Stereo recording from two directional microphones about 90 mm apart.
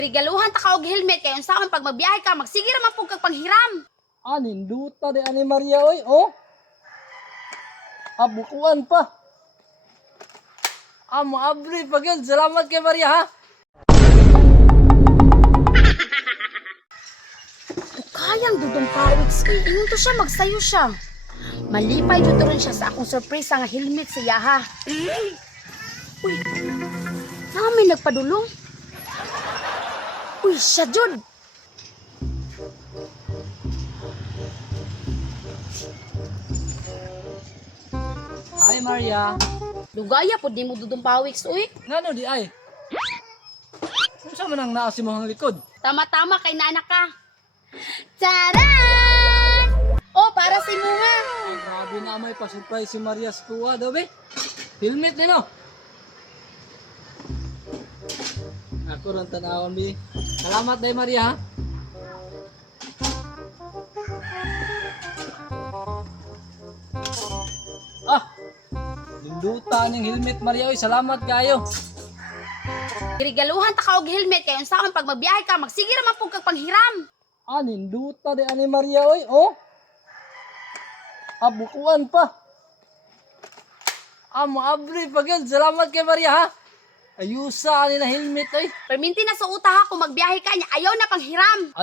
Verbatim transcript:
Regaluhan ta ka og helmet kay unsaon pag magbiyahe ka magsige ra man pug kag panghiram. Anin duta de ani Maria oy, oh. Abukuan pa. Amo abri pagyan, salamat kay Maria ha. Kayang dudong kawiks kay ingon to siya magsayo siya. Malipay jud ron siya sa akong surprise nga helmet sa iya ha. Uy. Nami nagpadulong. Uy, siya jud. Hi Maria. Lugaya pud nimo dudong pawiks uy. Ngano di ay? Unsa man ang naa si imong likod? Tama-tama kay naanak ka. Taran! Oh, para si Munga. Ay, grabe na may pa-surprise si Maria sa tuwa daw be. Helmet din oh. Ako rin tanawon bi. Salamat day Maria ha. Ah! Linduta niyang helmet Maria oy, salamat kayo. Regaluhan ta ka og helmet kay unsaon pag magbiyahe ka magsige ra man pug kag panghiram. Anin duta de ani Maria oy, oh. Abukuan pa. Amo abri pagyan, salamat kay Maria ha. Ayusa ani na helmet ay. Perminti na sa uta ha kung magbiyahe ka niya ayaw na panghiram.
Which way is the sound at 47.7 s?
55° left (ahead or behind).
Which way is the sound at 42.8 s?
Centre (ahead or behind).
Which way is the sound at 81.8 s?
35° left (ahead or behind).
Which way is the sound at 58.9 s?
45° left (ahead or behind).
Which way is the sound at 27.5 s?
25° left (ahead or behind).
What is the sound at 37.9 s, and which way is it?
Music, centre (ahead or behind).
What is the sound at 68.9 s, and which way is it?
Music, centre (ahead or behind).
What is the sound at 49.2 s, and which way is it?
Child singing, 40° left (ahead or behind).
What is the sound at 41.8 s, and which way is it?
Speech, 15° left (ahead or behind).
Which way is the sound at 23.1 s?
30° left (ahead or behind).